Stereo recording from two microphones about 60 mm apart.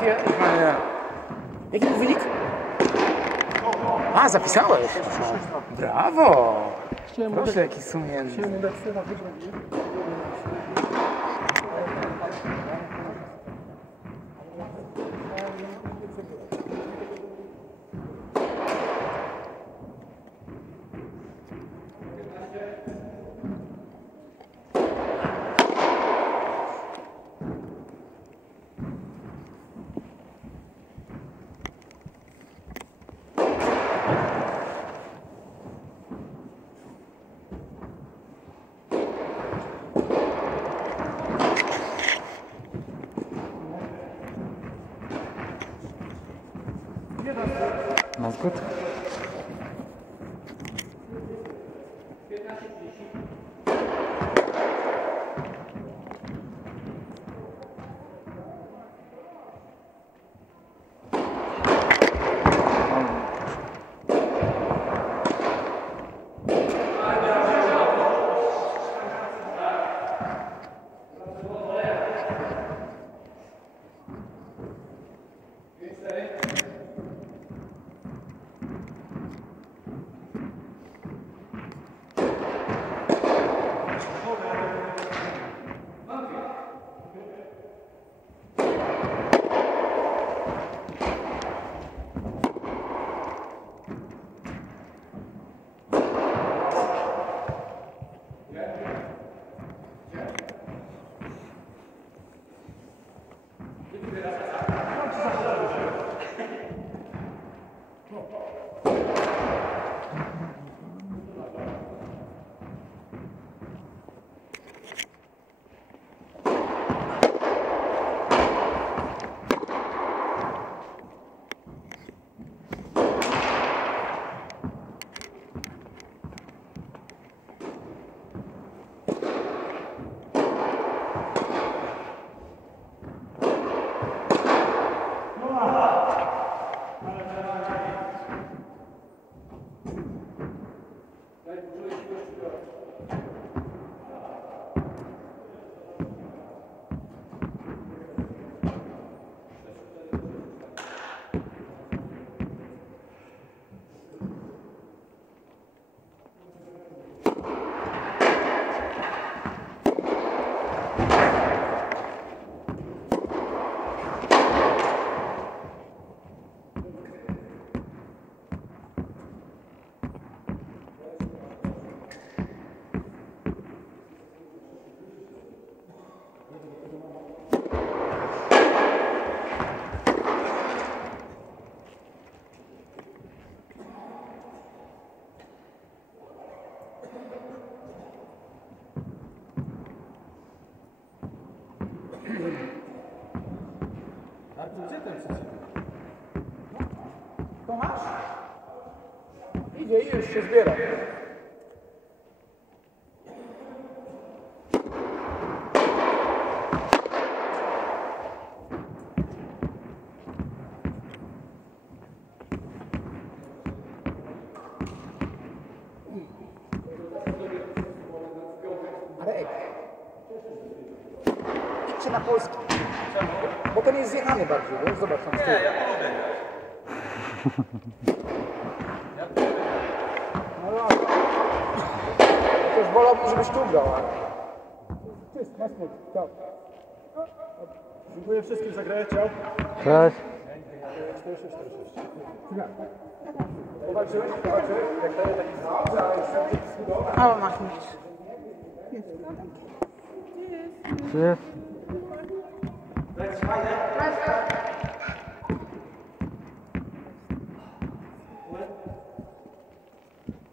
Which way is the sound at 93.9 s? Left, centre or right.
Centre.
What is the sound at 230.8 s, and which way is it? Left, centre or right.
Fireworks, centre.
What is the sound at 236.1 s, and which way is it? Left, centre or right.
Speech, right.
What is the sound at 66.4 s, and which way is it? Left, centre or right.
Fireworks, right.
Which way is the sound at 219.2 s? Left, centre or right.
Right.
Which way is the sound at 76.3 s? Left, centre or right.
Right.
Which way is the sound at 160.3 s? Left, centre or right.
Centre.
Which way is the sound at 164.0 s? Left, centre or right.
Centre.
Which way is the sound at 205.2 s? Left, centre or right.
Centre.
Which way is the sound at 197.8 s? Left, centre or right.
Right.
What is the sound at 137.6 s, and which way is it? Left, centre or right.
Clip-clop, centre.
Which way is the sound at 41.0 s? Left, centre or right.
Centre.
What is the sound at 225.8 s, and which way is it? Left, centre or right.
A man's voice, left.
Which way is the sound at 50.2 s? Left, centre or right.
Right.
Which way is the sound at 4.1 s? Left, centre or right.
Right.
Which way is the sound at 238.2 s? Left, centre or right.
Right.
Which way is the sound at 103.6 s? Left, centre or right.
Centre.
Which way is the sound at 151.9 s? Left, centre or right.
Centre.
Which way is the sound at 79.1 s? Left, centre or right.
Centre.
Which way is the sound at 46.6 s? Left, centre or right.
Right.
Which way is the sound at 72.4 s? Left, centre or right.
Centre.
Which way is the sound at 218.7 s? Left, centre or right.
Right.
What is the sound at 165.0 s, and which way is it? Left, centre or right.
Thump, centre.